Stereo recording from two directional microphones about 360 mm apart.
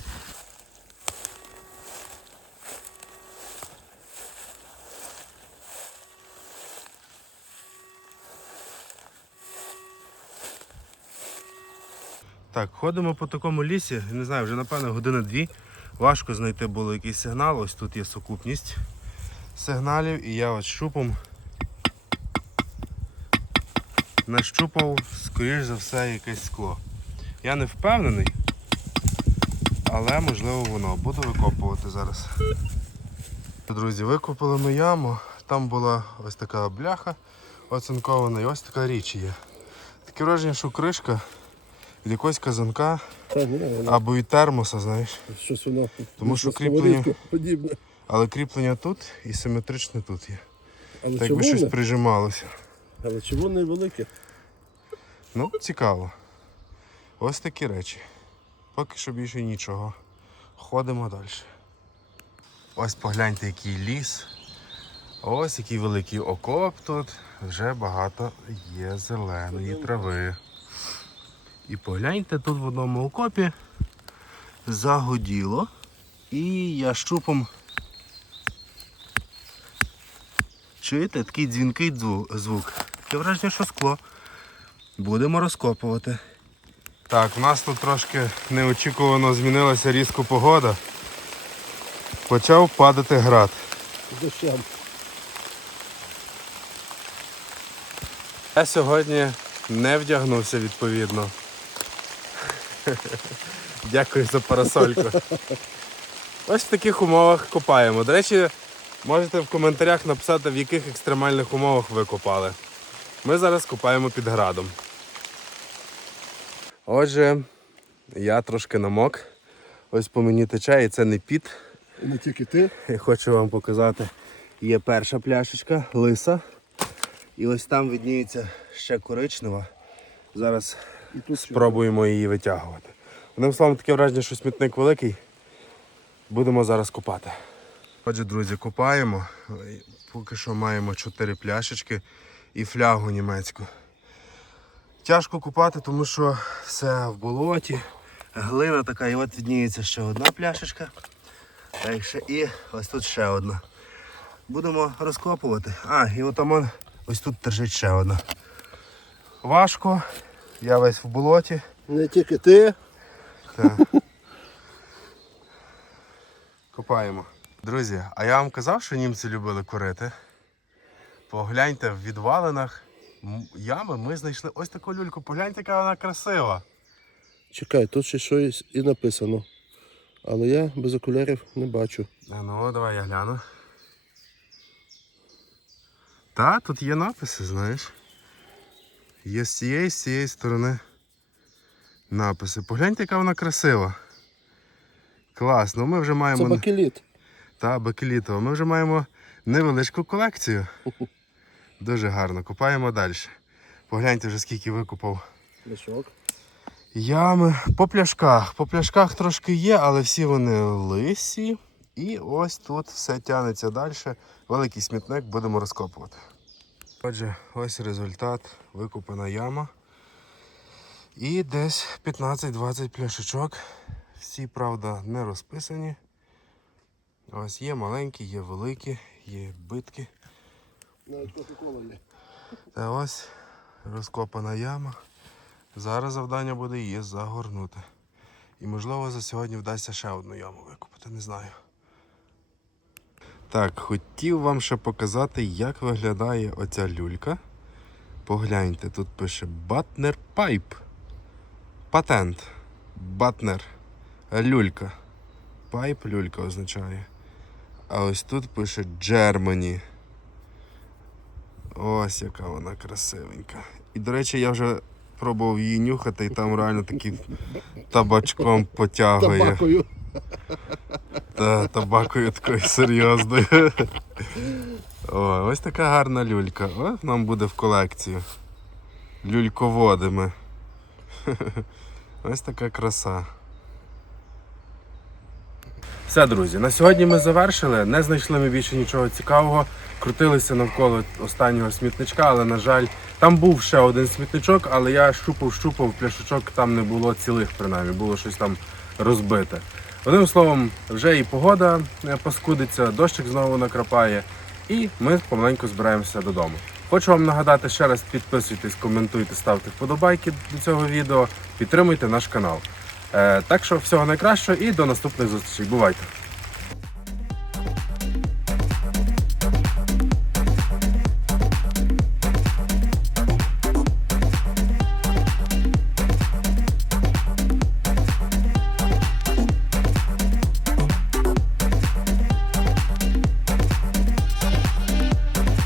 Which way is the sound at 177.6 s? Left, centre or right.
Centre.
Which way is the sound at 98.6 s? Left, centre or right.
Centre.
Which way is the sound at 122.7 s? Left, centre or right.
Centre.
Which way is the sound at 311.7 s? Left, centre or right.
Centre.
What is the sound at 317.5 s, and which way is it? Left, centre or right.
Music, centre.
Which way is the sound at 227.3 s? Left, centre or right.
Centre.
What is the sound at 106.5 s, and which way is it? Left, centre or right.
Speech, centre.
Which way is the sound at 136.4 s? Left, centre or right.
Centre.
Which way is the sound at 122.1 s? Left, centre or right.
Left.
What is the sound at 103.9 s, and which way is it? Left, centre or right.
Speech, centre.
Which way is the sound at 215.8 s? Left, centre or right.
Centre.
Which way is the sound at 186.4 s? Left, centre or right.
Centre.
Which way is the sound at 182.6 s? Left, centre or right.
Centre.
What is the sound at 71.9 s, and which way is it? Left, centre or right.
Speech, centre.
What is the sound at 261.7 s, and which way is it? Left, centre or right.
Speech, centre.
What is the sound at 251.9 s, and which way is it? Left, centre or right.
Speech, centre.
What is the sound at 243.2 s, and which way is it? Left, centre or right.
Speech, centre.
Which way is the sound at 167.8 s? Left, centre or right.
Centre.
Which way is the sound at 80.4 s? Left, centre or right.
Centre.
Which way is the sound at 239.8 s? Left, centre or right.
Centre.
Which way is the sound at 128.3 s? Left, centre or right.
Right.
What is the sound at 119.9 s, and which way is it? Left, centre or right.
Speech, centre.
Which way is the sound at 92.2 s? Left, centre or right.
Centre.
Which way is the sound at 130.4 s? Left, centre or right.
Centre.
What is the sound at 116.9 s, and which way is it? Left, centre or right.
Speech, centre.